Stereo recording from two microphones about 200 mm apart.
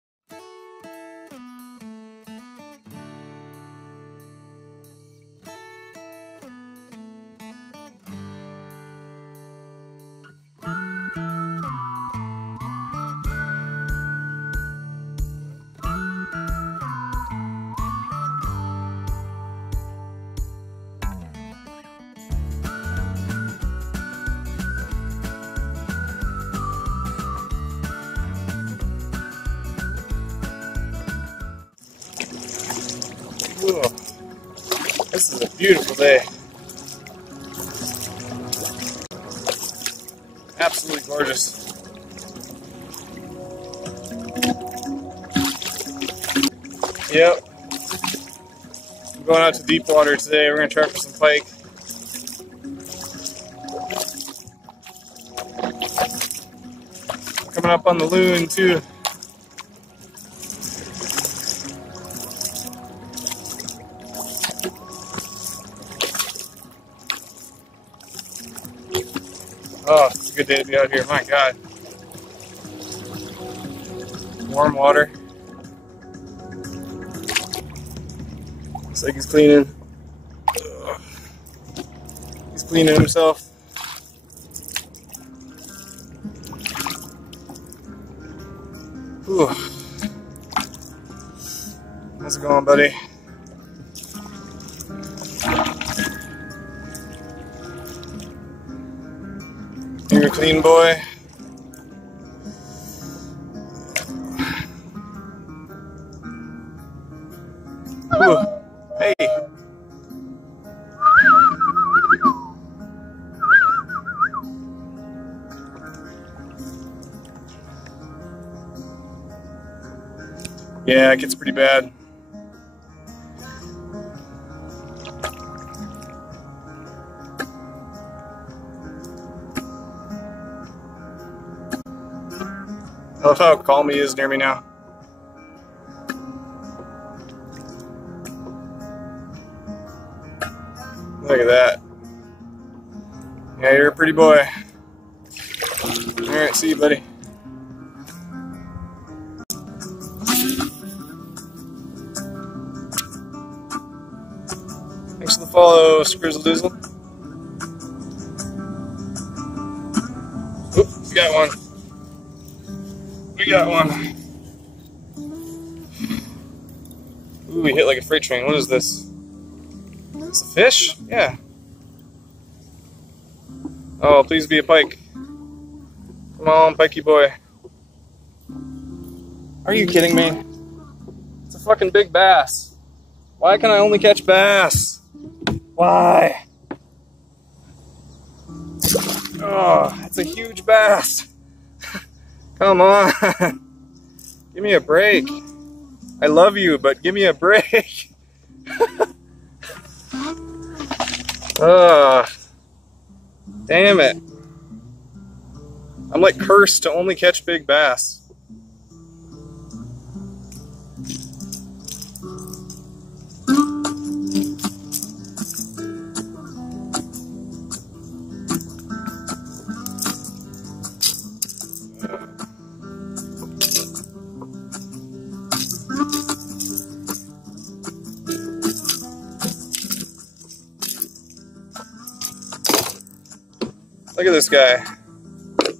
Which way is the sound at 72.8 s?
25° right (ahead or behind).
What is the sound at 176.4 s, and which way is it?
Speech, 5° right (ahead or behind).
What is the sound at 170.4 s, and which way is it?
Speech, 5° right (ahead or behind).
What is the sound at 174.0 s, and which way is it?
Speech, centre (ahead or behind).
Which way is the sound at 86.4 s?
25° left (ahead or behind).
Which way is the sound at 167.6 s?
Centre (ahead or behind).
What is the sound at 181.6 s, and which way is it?
Speech, 5° right (ahead or behind).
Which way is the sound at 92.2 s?
Centre (ahead or behind).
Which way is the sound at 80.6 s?
10° right (ahead or behind).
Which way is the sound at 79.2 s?
5° right (ahead or behind).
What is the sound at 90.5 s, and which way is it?
Drip, 35° left (ahead or behind).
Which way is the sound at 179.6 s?
10° right (ahead or behind).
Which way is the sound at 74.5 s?
Centre (ahead or behind).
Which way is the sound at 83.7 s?
25° right (ahead or behind).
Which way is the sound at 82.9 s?
Centre (ahead or behind).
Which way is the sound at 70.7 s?
Centre (ahead or behind).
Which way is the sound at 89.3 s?
Centre (ahead or behind).